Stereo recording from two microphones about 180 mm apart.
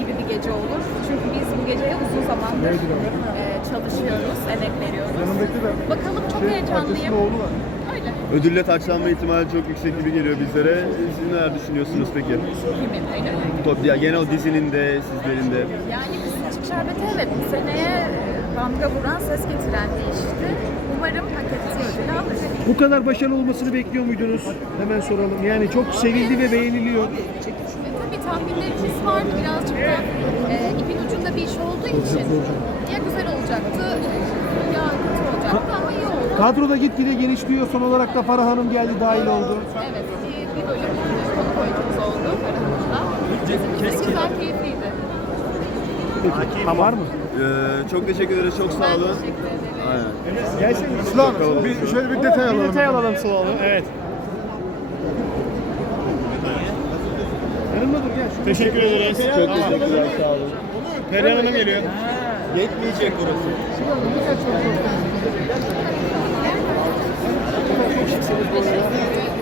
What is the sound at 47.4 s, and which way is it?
Speech, 70° left (ahead or behind).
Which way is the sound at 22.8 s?
60° left (ahead or behind).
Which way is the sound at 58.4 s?
45° right (ahead or behind).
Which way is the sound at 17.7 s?
10° right (ahead or behind).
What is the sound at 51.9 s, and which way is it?
Speech, centre (ahead or behind).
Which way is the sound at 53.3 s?
55° right (ahead or behind).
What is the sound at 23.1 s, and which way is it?
A man's voice, 65° left (ahead or behind).